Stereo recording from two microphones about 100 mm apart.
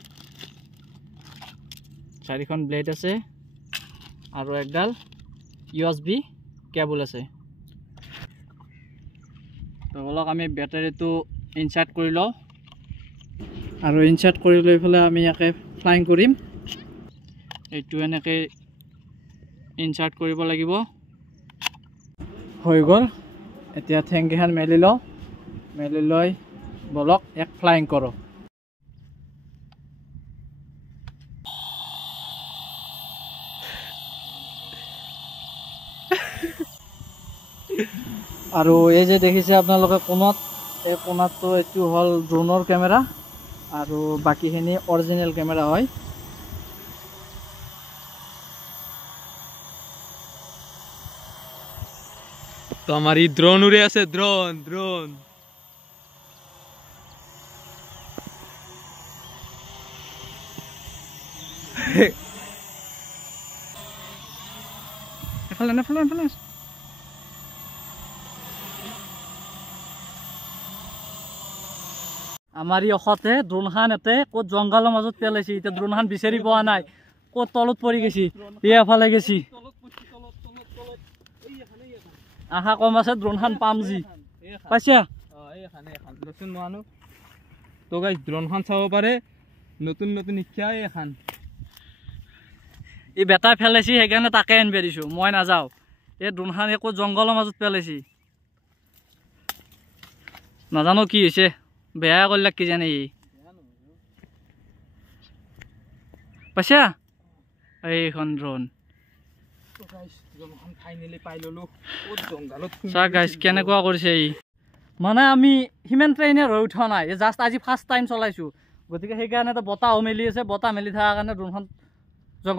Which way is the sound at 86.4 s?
50° right (ahead or behind).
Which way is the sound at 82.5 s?
30° right (ahead or behind).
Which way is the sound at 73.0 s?
30° right (ahead or behind).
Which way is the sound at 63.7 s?
Centre (ahead or behind).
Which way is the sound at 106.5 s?
25° right (ahead or behind).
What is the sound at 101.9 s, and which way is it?
Speech, 5° right (ahead or behind).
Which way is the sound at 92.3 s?
20° right (ahead or behind).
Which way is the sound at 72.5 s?
45° right (ahead or behind).